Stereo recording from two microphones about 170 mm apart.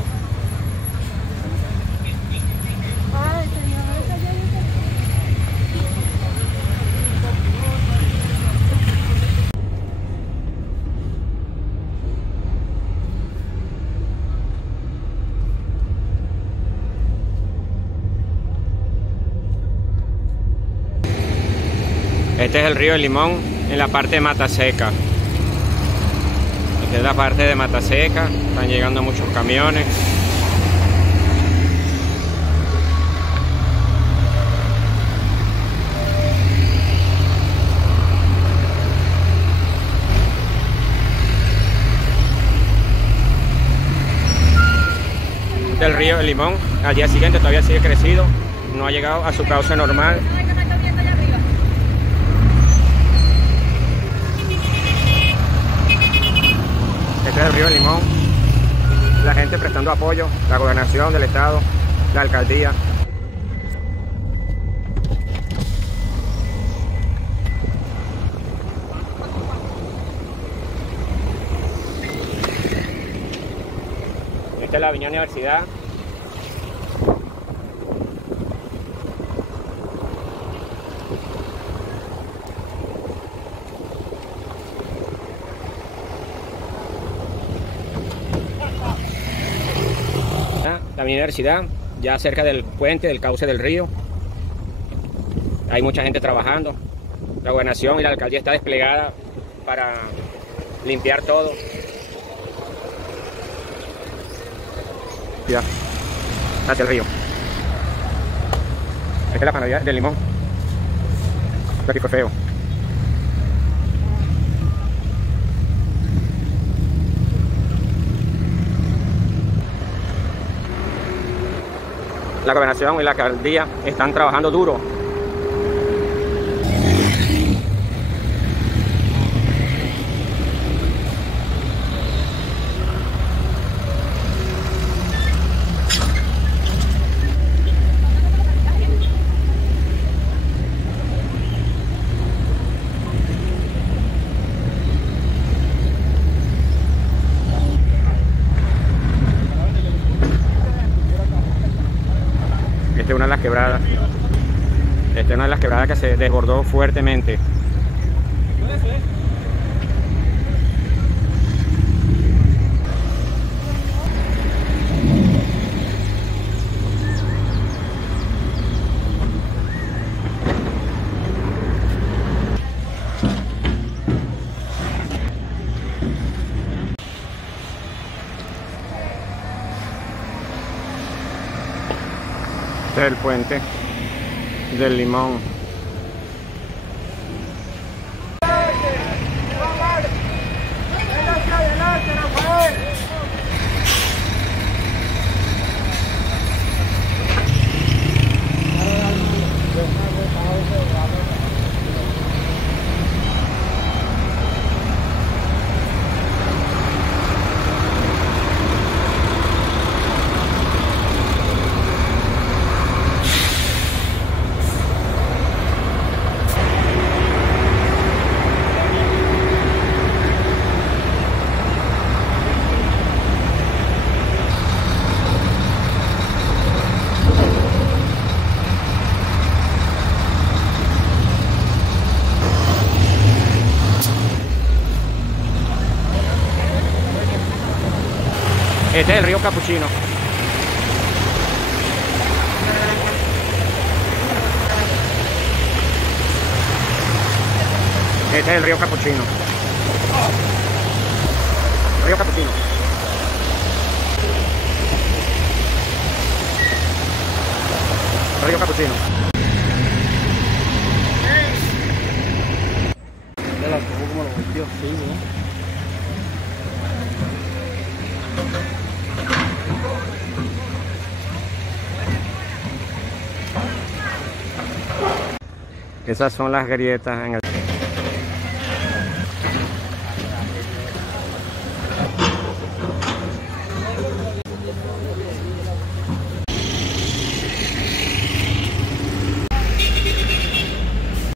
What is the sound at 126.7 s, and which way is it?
Vehicle, 40° right (ahead or behind).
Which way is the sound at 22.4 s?
Centre (ahead or behind).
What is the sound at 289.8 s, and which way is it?
Vehicle, 75° left (ahead or behind).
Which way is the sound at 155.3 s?
Centre (ahead or behind).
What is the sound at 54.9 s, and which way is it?
Vehicle, 40° right (ahead or behind).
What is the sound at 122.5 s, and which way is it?
Speech, 5° right (ahead or behind).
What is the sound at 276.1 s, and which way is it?
Speech, 10° left (ahead or behind).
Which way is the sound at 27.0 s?
Centre (ahead or behind).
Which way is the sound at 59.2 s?
15° left (ahead or behind).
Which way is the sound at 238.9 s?
Centre (ahead or behind).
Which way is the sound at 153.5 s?
5° left (ahead or behind).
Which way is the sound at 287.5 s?
75° left (ahead or behind).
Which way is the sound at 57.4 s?
15° left (ahead or behind).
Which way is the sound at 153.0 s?
5° right (ahead or behind).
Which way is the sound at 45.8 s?
Centre (ahead or behind).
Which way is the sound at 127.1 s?
65° right (ahead or behind).